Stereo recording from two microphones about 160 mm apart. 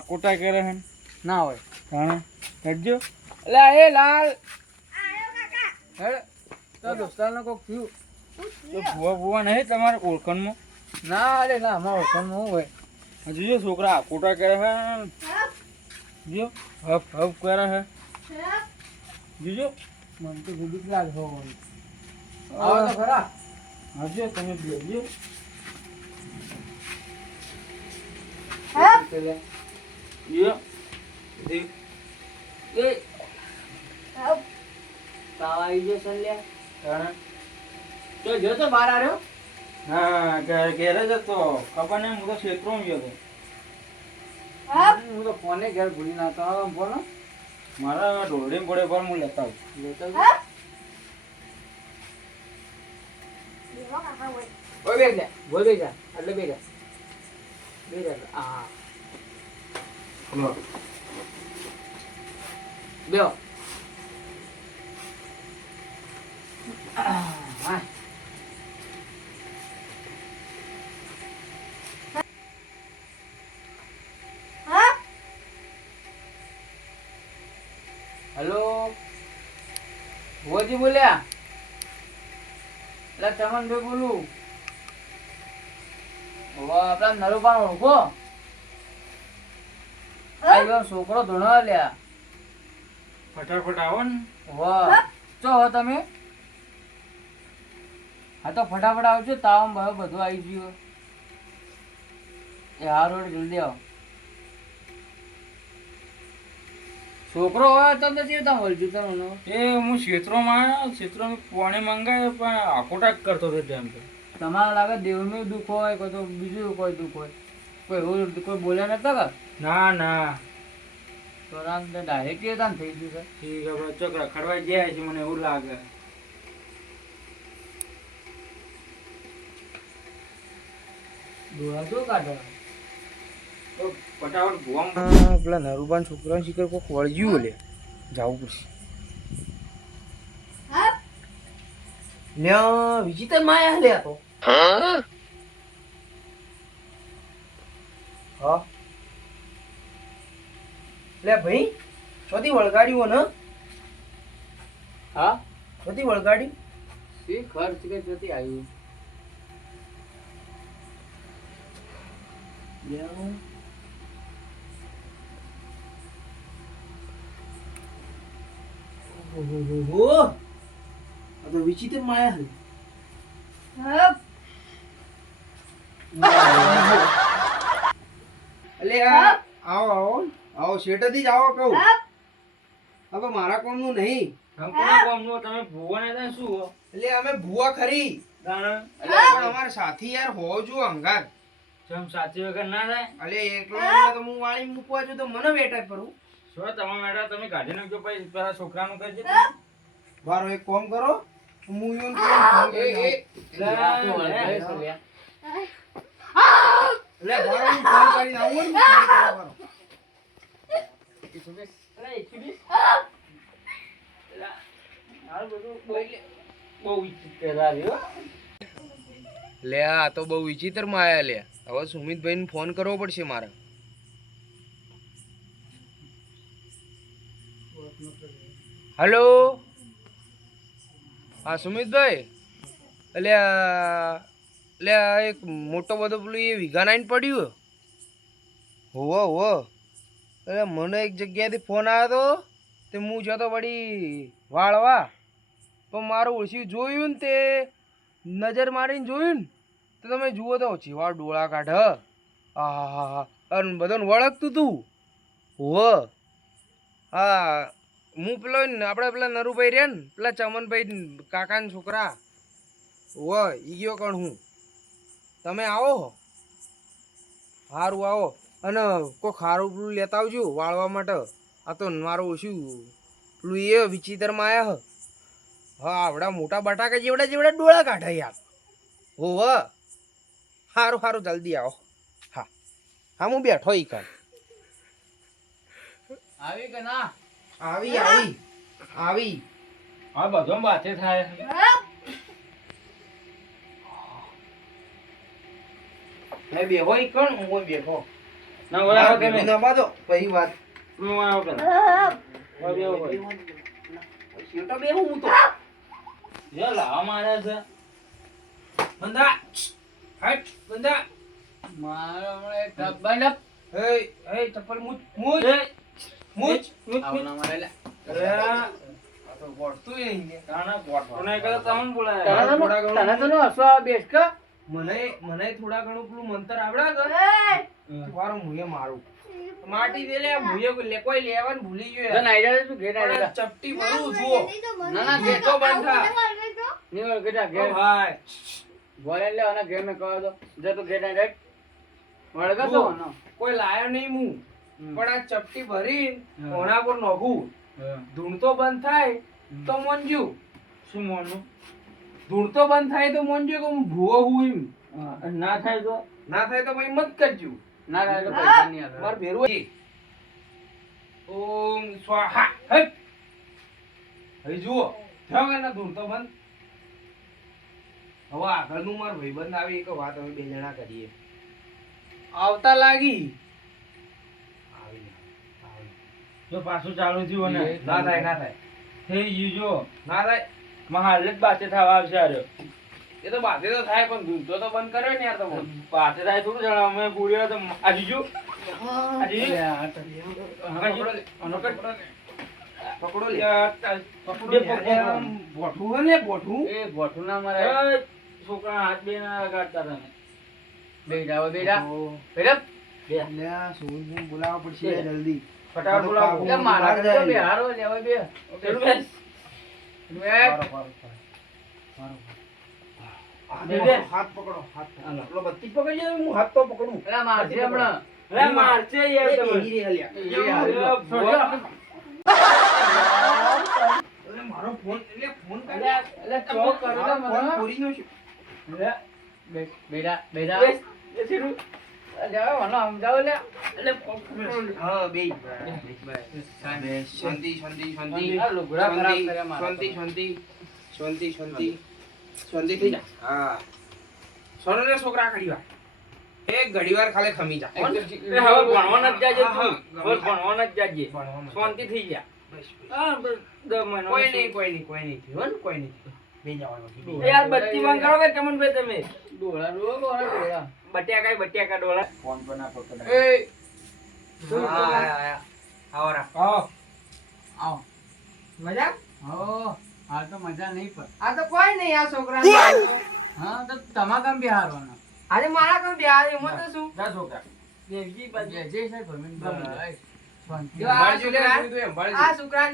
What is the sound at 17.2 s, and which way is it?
Speech, 15° right (ahead or behind).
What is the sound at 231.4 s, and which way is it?
Speech, 15° right (ahead or behind).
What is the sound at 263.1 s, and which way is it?
Speech, 20° right (ahead or behind).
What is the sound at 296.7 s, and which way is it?
A man's voice, 90° right.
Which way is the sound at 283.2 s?
20° right (ahead or behind).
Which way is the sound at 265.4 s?
10° right (ahead or behind).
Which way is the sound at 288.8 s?
10° right (ahead or behind).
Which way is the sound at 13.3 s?
55° right (ahead or behind).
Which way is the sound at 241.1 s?
15° right (ahead or behind).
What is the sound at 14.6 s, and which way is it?
Speech, 20° right (ahead or behind).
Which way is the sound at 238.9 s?
10° right (ahead or behind).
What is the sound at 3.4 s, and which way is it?
Speech, 35° right (ahead or behind).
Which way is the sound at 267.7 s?
5° right (ahead or behind).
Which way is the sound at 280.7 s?
15° right (ahead or behind).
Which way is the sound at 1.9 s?
55° right (ahead or behind).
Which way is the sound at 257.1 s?
20° right (ahead or behind).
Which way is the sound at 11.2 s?
10° right (ahead or behind).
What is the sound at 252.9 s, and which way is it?
A man's voice, 25° right (ahead or behind).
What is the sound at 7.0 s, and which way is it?
Speech, 5° right (ahead or behind).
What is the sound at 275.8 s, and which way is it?
A man's voice, 15° right (ahead or behind).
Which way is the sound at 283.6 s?
40° right (ahead or behind).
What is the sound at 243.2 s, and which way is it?
Speech, 20° right (ahead or behind).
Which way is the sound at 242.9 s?
5° right (ahead or behind).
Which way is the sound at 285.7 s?
Centre (ahead or behind).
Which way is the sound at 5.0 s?
65° right (ahead or behind).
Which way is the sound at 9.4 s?
60° right (ahead or behind).